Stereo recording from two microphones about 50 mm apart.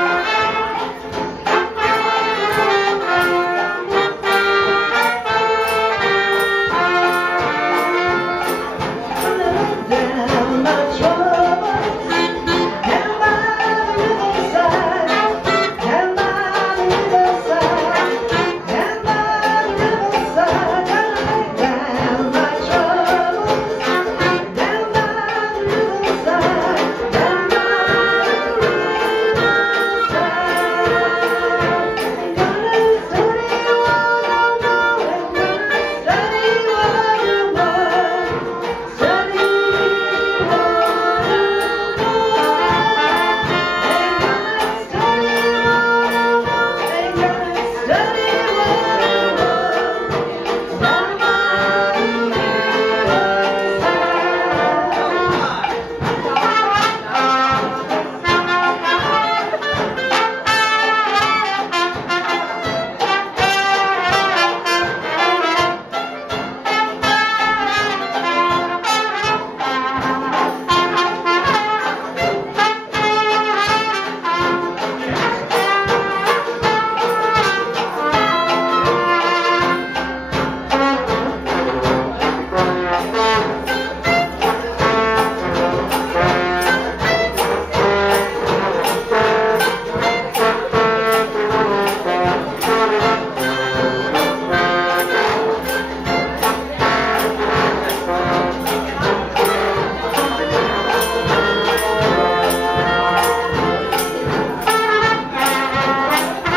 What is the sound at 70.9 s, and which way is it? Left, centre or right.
Brass instrument, centre.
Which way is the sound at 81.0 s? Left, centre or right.
Centre.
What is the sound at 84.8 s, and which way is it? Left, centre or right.
Music, centre.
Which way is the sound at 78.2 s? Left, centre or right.
Centre.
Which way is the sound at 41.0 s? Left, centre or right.
Centre.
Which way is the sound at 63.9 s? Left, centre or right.
Centre.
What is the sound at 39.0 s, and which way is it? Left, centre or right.
Music, centre.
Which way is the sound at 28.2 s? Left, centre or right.
Centre.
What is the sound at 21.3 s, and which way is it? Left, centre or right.
Music, centre.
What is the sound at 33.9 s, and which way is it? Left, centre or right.
Music, centre.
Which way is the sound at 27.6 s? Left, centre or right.
Left.